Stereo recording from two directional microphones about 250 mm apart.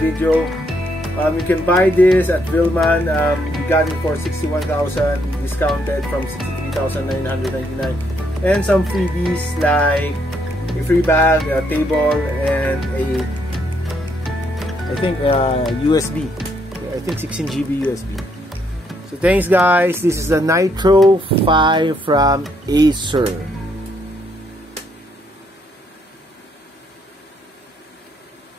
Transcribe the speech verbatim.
video. Um, you can buy this at Vilman. Um, you got it for sixty-one thousand, discounted from sixty-three thousand nine hundred ninety-nine, and some freebies like a free bag, a table, and a I think uh, U S B. I think sixteen G B U S B. So thanks guys. This is the Nitro five from Acer.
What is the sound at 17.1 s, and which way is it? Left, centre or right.
Speech, centre.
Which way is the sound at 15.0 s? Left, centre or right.
Left.